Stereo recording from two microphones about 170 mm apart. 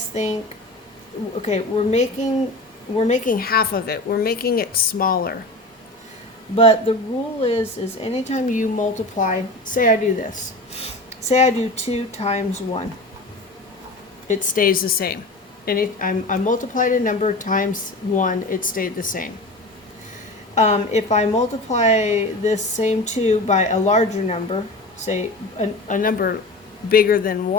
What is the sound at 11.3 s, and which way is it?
Speech, 40° left (ahead or behind).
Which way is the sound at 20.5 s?
45° left (ahead or behind).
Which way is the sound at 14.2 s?
50° left (ahead or behind).